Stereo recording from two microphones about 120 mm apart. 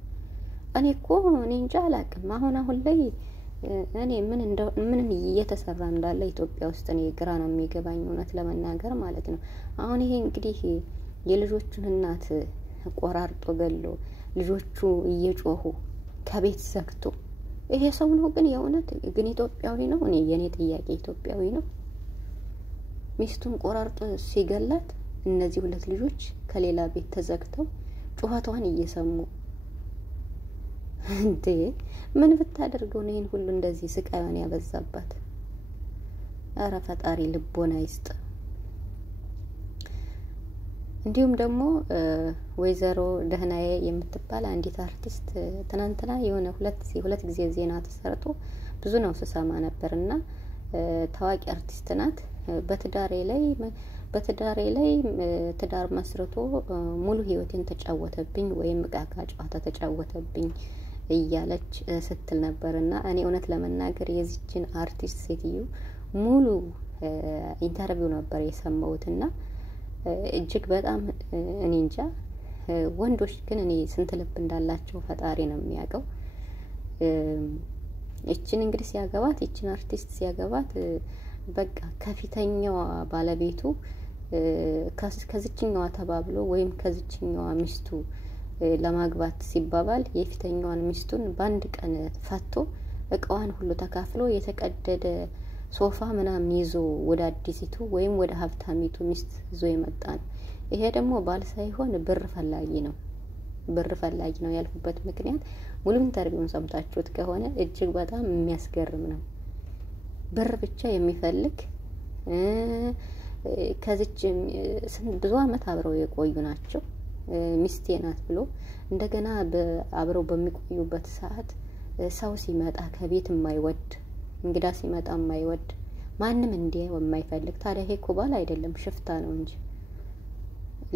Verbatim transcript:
እኔ እኮ እኔ እንጃ አላቅም አሁን አሁን ላይ እኔ ምን እንደ ምንም እየተሰራ እንዳለ ኢትዮጵያ ውስጥ እኔ ግራ ነው የሚገባኝ እውነት ለመናገር ማለት ነው አሁን ይሄ እንግዲህ የልጆቹን እናት ቆራርጦ ገሎ ልጆቹ እየጮሁ ከቤት ዘግቶ ይሄ ሰው ነው ግን የእውነት ግን ኢትዮጵያዊ ነው እኔ የኔ ጥያቄ ኢትዮጵያዊ ነው ሚስቱን ቆራርጦ ሲገላት እነዚህ ሁለት ልጆች ከሌላ ቤት ተዘግተው ጩኸቷን እየሰሙ እንዴ ምን ብታደርገው ነው ይሄን ሁሉ እንደዚህ ስቃዩን ያበዛባት አረ ፈጣሪ ልቦና ይስጥ እንዲሁም ደግሞ ወይዘሮ ደህናዬ የምትባል አንዲት አርቲስት ትናንትና የሆነ ሁለት ሁለት ጊዜ ዜና ተሰርቶ ብዙ ነው ሰሳማ ነበርና ታዋቂ አርቲስት ናት በትዳሬ ላይ በትዳሬ ላይ ትዳር መስርቶ ሙሉ ህይወቴን ተጫወተብኝ ወይም ቃቃ ጨዋታ ተጫወተብኝ እያለች ስትል ነበርና እኔ እውነት ለመናገር የዚችን አርቲስት ሴትዩ ሙሉ ኢንተርቪው ነበር የሰማሁትና እጅግ በጣም እኔ እንጃ ወንዶች ግን እኔ ስንት ልብ እንዳላቸው ፈጣሪ ነው የሚያቀው እቺን እንግዲህ ሲያገባት እቺን አርቲስት ሲያገባት በቃ ከፊተኛው ባለቤቱ ከዚህኛው ተባብሎ ወይም ከዚህኛው ሚስቱ ለማግባት ሲባባል የፊተኛውን ሚስቱን ባንድ ቀን ፈቶ እቃዋን ሁሉ ተካፍሎ የተቀደደ ሶፋ ምናምን ይዞ ወደ አዲሲቱ ወይም ወደ ሀብታሚቱ ሚስት ይዞ የመጣን ይሄ ደግሞ ባል ሳይሆን ብር ፈላጊ ነው ብር ፈላጊ ነው ያልኩበት ምክንያት ሙሉ ኢንተርቪውን ሰምታችሁት ከሆነ እጅግ በጣም የሚያስገርም ነው ብር ብቻ የሚፈልግ ከዚች ብዙ አመት አብረው የቆዩ ናቸው ሚስቴ ናት ብሎ እንደገና በአብረው በሚቆዩበት ሰዓት ሰው ሲመጣ ከቤት የማይወድ እንግዳ ሲመጣ የማይወድ ማንንም እንዲያው የማይፈልግ ታዲያ ይሄ ኩባል አይደለም ሽፍታ ነው እንጂ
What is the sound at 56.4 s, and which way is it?
Speech, 10° right (ahead or behind).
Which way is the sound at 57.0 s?
25° right (ahead or behind).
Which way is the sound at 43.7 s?
25° right (ahead or behind).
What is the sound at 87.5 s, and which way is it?
A woman's voice, 25° right (ahead or behind).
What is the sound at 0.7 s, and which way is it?
A woman's voice, 20° right (ahead or behind).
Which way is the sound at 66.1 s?
20° right (ahead or behind).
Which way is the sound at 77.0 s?
25° right (ahead or behind).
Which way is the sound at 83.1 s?
25° right (ahead or behind).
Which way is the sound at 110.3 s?
25° right (ahead or behind).